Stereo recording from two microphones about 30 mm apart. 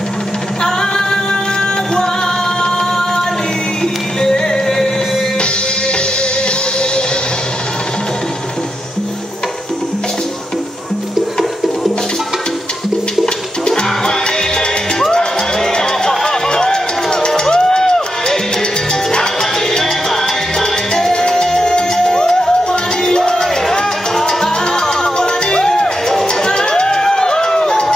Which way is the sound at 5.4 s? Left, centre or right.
Left.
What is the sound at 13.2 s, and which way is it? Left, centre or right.
Toilet flush, left.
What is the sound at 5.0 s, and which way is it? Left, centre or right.
Music, centre.